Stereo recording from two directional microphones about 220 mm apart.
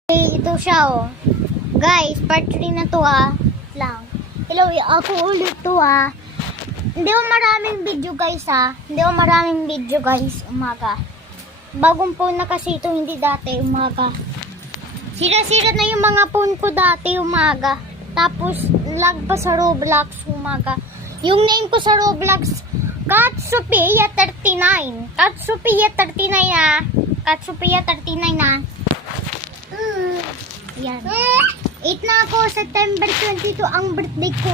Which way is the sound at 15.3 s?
30° right (ahead or behind).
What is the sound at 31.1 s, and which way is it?
A child's voice, 10° right (ahead or behind).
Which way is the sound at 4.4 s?
20° right (ahead or behind).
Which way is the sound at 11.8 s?
5° right (ahead or behind).